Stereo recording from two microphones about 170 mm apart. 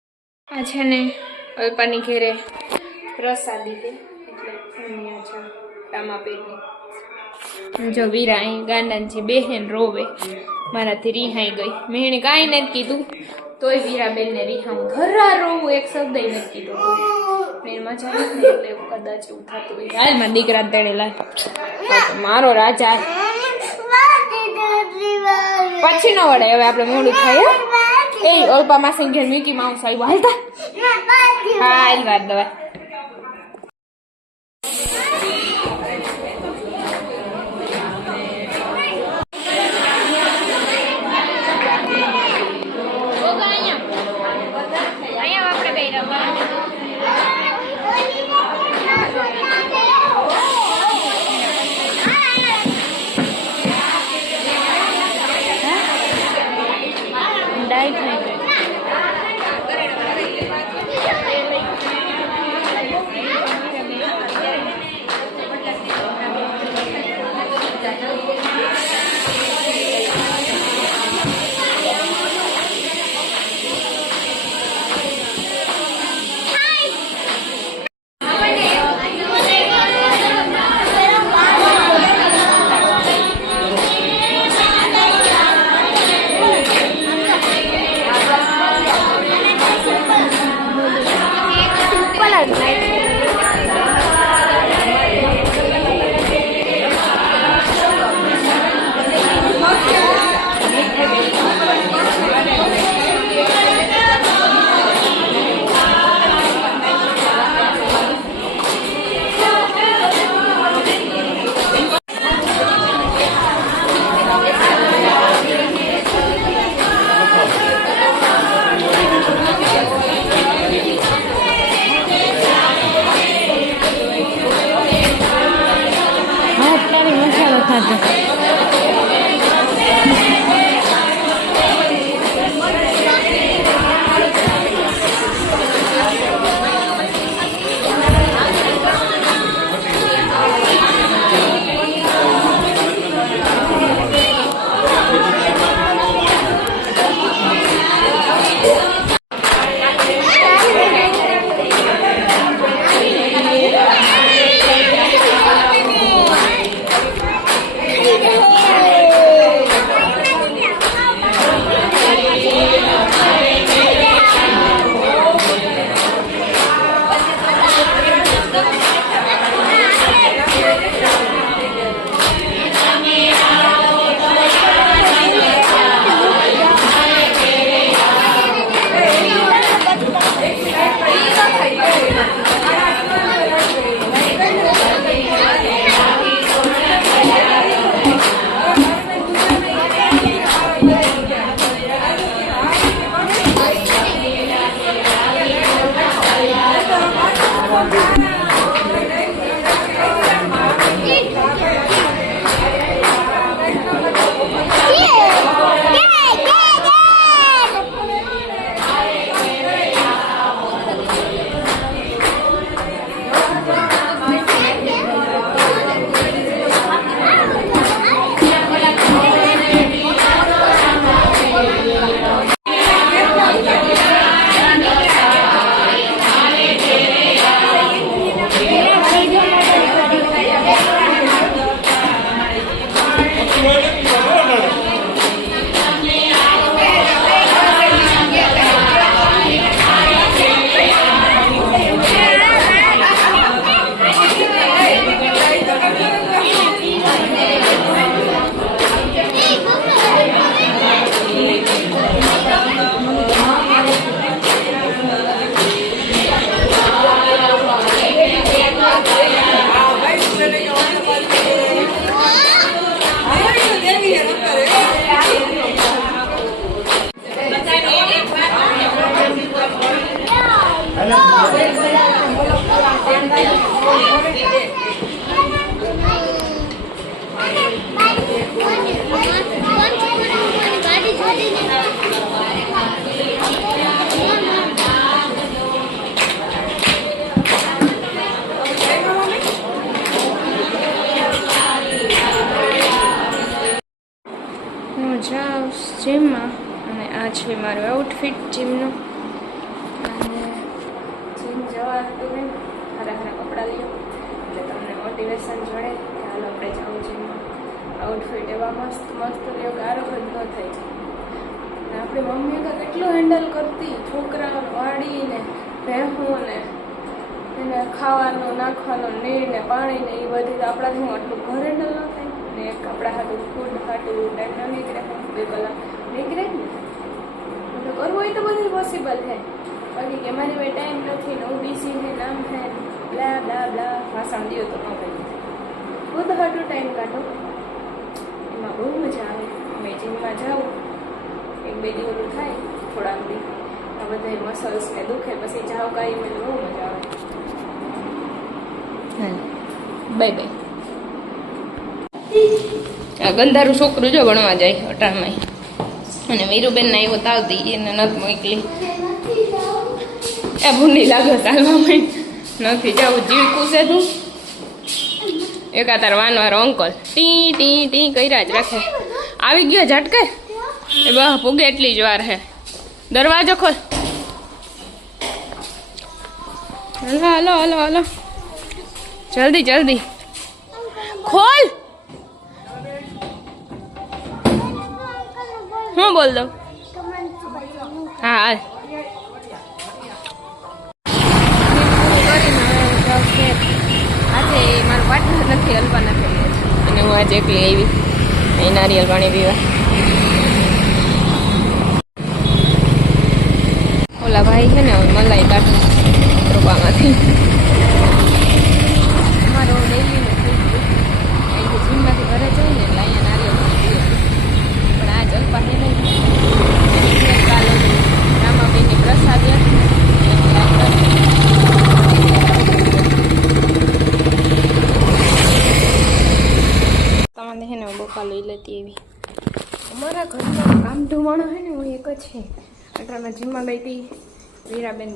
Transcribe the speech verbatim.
આ છે ને અલ્પાની ઘેરે પ્રસાદી દે એટલે અહીંયા છે ટામા પેરની જો વીરા અહીં ગાંડાન છે બેહેન રોવે મારાથી રિહાઈ ગઈ મેં એને કાંઈ નથી કીધું તોય વીરાબેનને રિહાવું ઘરા રોવું એક શબ્દ નથી કીધું મેં મજા નથી એટલે કદાચ એવું થતું હોય હાલ મારા દીકરા તેડેલા મારો રાજા પછી ન વળે હવે આપણે મોડું થાય એ ઓલપા માસી ઘેર મીકી માઉસ આવ્યો હાલતા હા હાલ વાત દવા જાઉં જીમમાં અને આ છે મારું આઉટફિટ જીમનું અને જીમ જવા હતું હારા હારા કપડાં લ્યો એટલે તમને મોટિવેશન જોડે કે હાલો આપણે જાઉં જીમમાં આઉટફિટ એવા મસ્ત મસ્ત લ્યો ગારો બંધ ન થાય આપણી મમ્મી તો કેટલું હેન્ડલ કરતી છોકરાઓ વાળીને ભેહું ને એને ખાવાનું નાખવાનું નીર ને પાણી ને એ બધી તો આપણાથી હું આટલું ઘર હેન્ડલ ન થાય ને કપડાં હાટું ફૂડ હાટું ટાઈમ ન નીકળે બે કલાક નીકળે ને તો કરવું હોય તો બધું પોસિબલ થાય બાકી કે મારી ભાઈ ટાઈમ નથી ને હું બીસી છે નામ થાય બ્લા બ્લા બ્લા વાસણ દો તો ન ભાઈ ખુદ હાટું ટાઈમ કાઢો એમાં બહુ મજા આવે અમે જીમમાં જાઉં એક બે દી ઓલું થાય થોડાક દી આ બધા મસલ્સ ને દુખે પછી જાવ કાંઈ મને બહુ મજા આવે બાય બાય આ ગંધારું છોકરું જો ભણવા જાય અટાણમાં અને વીરુબેન ના એવો તાવ દી એને નથી મોકલી એ ભૂંડી લાગે ચાલવામાં નથી જાવું જીવકું છે તું એકા તાર વાનવારો અંકલ ટી ટી ટી કર્યા જ રાખે આવી ગયો ઝટકે એ બહ પૂગે એટલી જ વાર હે દરવાજો ખોલ હલો હલો હલો હલો જલ્દી જલ્દી ખોલ હું બોલ દઉં હા હાલ આજે મારો પાર્ટનર નથી હલવા નથી અને હું આજે એકલી આવી એ નારિયેલ પાણી પીવા ઓલા ભાઈ છે ને મલાઈ કાઢું રૂપામાંથી અમારો ડેલીનું થઈ ગયું અહીંથી જીમમાંથી ઘરે જાય ને એટલે અહીંયા નારિયેલ પાણી પીવે પણ આ જલપા છે નહીં કાલે રામાબેનની પ્રસાદી હતી તમારે છે ને બપા લઈ લેતી એવી અમારા ઘરમાં કામ ધોવાણો છે ને હું એક જ છે એટલે અમે જીમમાં બેઠી વીરાબેન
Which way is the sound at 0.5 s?
Centre (ahead or behind).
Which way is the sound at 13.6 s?
10° left (ahead or behind).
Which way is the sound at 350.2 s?
25° right (ahead or behind).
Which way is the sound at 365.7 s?
10° left (ahead or behind).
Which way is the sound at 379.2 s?
Centre (ahead or behind).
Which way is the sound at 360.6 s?
5° left (ahead or behind).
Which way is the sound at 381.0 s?
5° left (ahead or behind).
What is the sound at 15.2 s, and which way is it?
A woman's voice, centre (ahead or behind).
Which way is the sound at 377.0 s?
Centre (ahead or behind).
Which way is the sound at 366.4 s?
10° left (ahead or behind).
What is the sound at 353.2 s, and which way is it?
A woman's voice, 5° left (ahead or behind).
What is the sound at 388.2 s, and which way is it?
A woman's voice, centre (ahead or behind).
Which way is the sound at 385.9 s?
Centre (ahead or behind).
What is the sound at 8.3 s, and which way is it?
A woman's voice, 5° left (ahead or behind).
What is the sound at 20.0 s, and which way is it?
A woman's voice, 30° left (ahead or behind).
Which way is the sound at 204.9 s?
35° right (ahead or behind).